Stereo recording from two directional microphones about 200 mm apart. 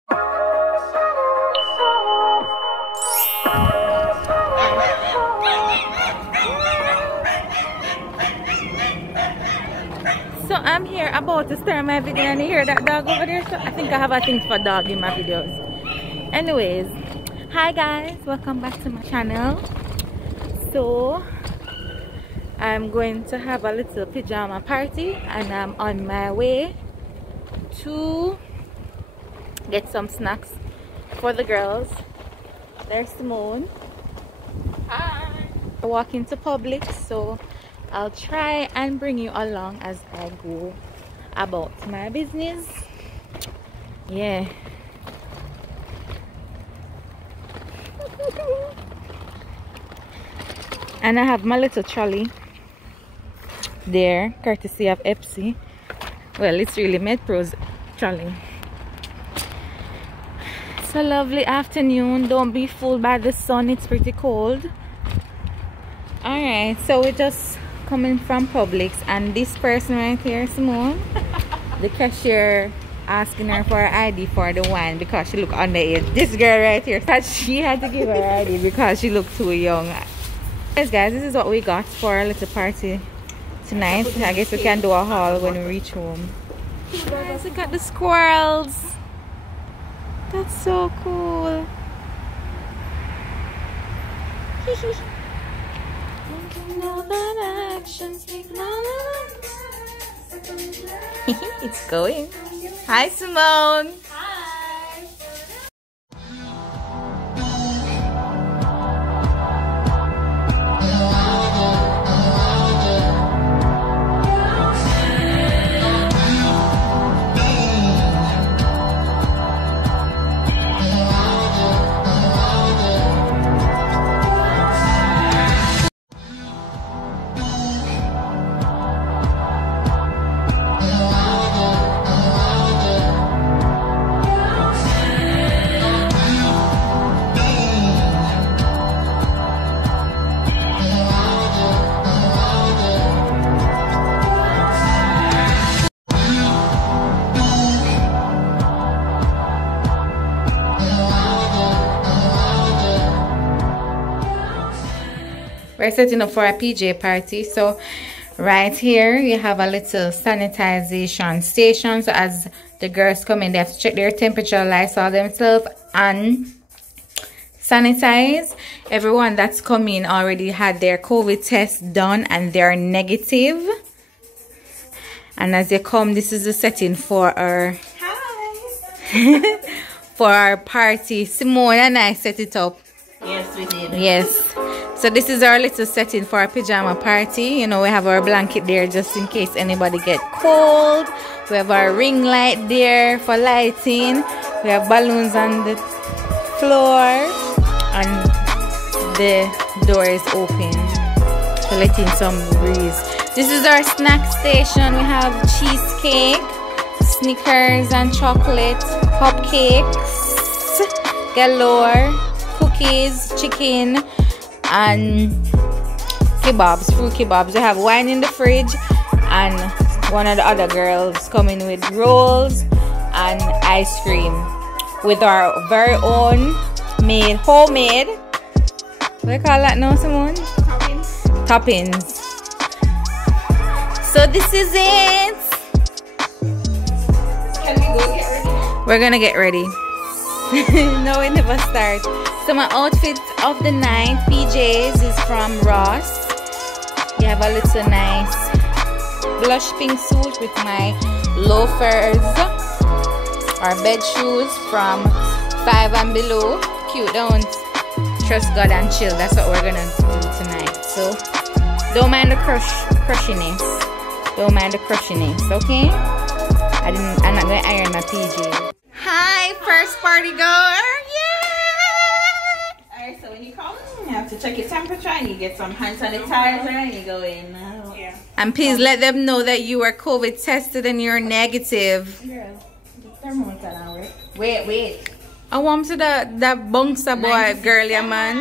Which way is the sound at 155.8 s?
5° right (ahead or behind).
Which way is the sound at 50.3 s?
20° right (ahead or behind).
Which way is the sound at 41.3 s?
5° right (ahead or behind).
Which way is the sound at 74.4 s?
Centre (ahead or behind).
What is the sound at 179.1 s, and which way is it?
Speech, 10° right (ahead or behind).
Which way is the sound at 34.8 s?
15° right (ahead or behind).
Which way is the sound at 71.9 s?
20° right (ahead or behind).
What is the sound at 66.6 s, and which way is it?
Speech, centre (ahead or behind).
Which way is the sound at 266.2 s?
Centre (ahead or behind).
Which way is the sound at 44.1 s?
Centre (ahead or behind).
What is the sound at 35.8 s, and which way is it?
A woman's voice, centre (ahead or behind).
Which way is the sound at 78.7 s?
Centre (ahead or behind).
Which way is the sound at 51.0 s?
Centre (ahead or behind).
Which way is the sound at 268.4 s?
Centre (ahead or behind).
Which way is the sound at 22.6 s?
5° right (ahead or behind).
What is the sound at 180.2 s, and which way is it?
Speech, centre (ahead or behind).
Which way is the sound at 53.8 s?
Centre (ahead or behind).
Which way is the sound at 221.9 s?
10° right (ahead or behind).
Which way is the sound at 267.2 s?
15° right (ahead or behind).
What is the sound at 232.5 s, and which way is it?
Music, centre (ahead or behind).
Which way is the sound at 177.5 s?
Centre (ahead or behind).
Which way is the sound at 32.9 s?
30° left (ahead or behind).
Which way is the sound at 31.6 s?
15° left (ahead or behind).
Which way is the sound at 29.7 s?
Centre (ahead or behind).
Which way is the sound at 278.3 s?
Centre (ahead or behind).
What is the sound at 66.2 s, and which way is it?
Speech, centre (ahead or behind).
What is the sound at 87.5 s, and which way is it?
Speech, centre (ahead or behind).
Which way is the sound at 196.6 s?
Centre (ahead or behind).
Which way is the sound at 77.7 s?
15° left (ahead or behind).